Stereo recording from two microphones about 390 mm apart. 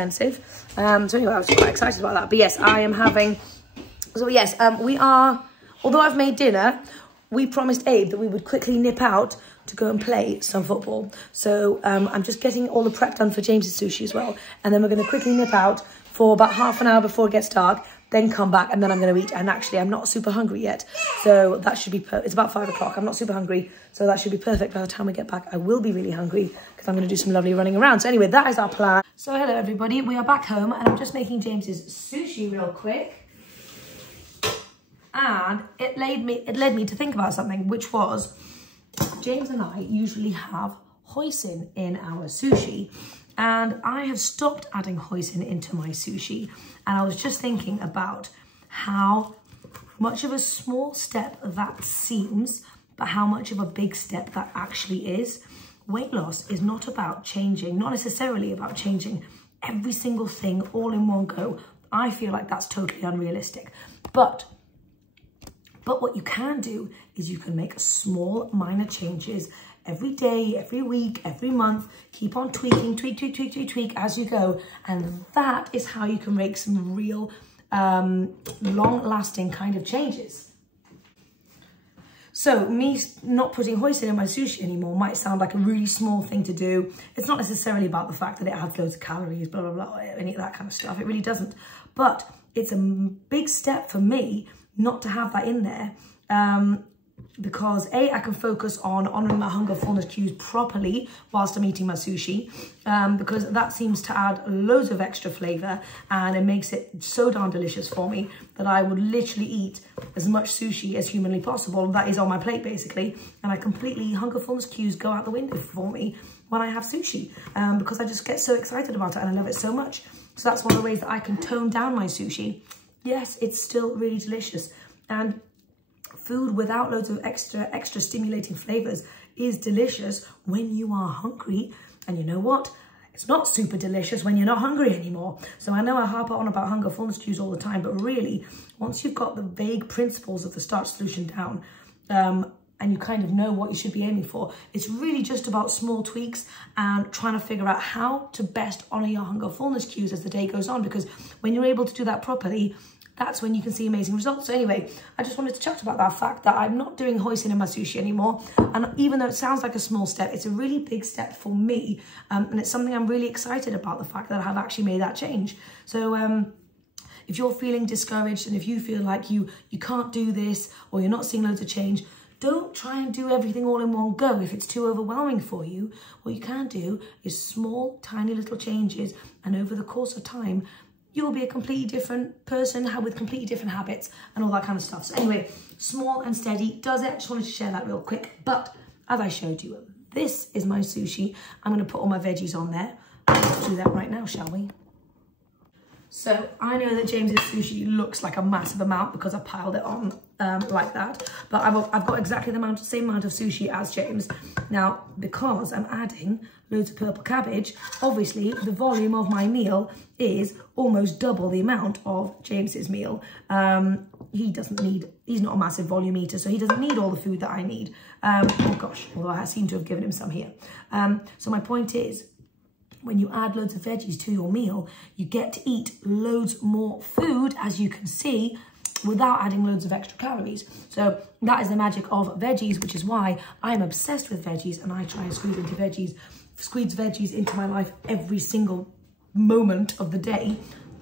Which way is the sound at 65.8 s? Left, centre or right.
Centre.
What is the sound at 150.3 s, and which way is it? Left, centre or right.
Speech, centre.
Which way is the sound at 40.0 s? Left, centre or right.
Centre.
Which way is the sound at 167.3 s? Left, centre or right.
Centre.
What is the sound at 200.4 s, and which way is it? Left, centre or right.
A woman's voice, centre.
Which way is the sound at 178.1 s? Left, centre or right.
Centre.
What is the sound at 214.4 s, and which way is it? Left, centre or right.
A woman's voice, centre.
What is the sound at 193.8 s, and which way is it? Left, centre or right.
Speech, centre.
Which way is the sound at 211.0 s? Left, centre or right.
Centre.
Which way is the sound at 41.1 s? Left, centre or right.
Centre.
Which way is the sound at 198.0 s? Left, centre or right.
Centre.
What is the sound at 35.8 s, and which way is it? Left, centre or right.
Speech, centre.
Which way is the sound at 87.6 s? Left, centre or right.
Centre.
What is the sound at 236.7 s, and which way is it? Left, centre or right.
Speech, centre.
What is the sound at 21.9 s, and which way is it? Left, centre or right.
Speech, centre.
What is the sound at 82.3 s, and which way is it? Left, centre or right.
Speech, centre.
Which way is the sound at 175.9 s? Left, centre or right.
Centre.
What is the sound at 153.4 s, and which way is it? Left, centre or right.
Speech, centre.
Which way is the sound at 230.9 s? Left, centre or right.
Centre.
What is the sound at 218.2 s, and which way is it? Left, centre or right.
A woman's voice, centre.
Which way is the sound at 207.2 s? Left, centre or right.
Centre.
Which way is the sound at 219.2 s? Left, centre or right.
Centre.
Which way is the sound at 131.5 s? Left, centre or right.
Centre.